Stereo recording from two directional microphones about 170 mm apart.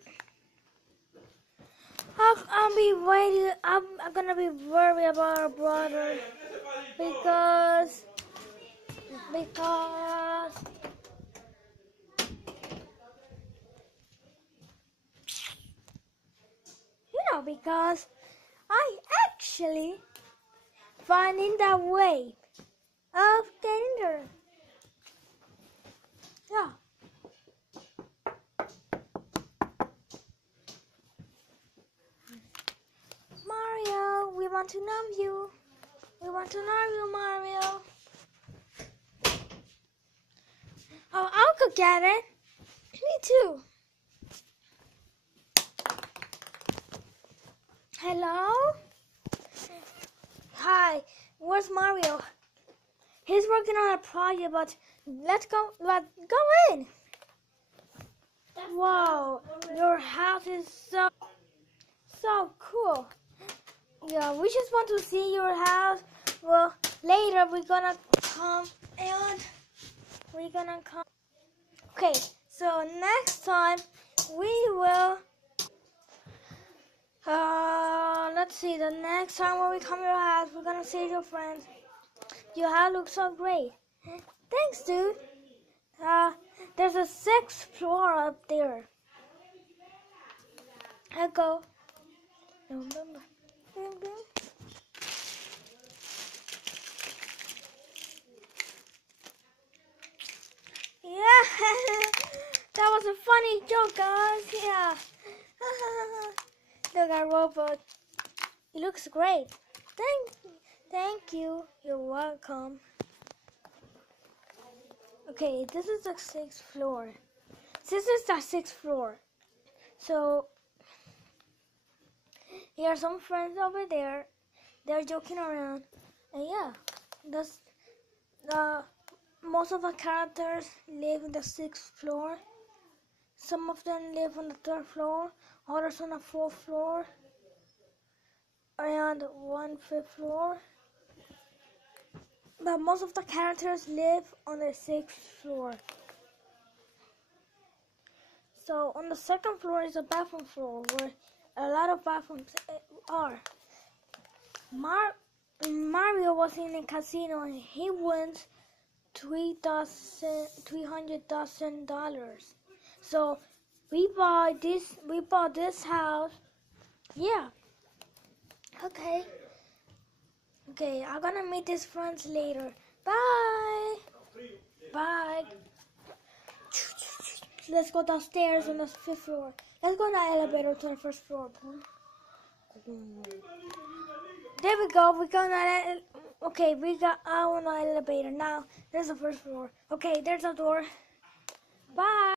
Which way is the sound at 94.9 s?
Centre (ahead or behind).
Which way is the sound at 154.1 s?
Centre (ahead or behind).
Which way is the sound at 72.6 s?
5° right (ahead or behind).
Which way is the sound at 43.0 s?
25° right (ahead or behind).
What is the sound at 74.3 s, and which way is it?
Child singing, 10° right (ahead or behind).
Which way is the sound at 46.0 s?
10° left (ahead or behind).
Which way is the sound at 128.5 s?
10° right (ahead or behind).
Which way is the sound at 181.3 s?
15° right (ahead or behind).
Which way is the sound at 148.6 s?
20° right (ahead or behind).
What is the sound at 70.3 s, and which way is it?
Speech, 10° right (ahead or behind).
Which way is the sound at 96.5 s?
5° right (ahead or behind).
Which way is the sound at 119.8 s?
10° right (ahead or behind).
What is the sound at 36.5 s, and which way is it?
A child's voice, 15° right (ahead or behind).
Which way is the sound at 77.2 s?
5° right (ahead or behind).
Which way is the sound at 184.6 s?
5° left (ahead or behind).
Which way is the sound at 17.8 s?
15° right (ahead or behind).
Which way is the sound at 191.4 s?
5° right (ahead or behind).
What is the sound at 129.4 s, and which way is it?
Child singing, 5° right (ahead or behind).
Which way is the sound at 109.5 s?
15° left (ahead or behind).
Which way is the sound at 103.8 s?
20° right (ahead or behind).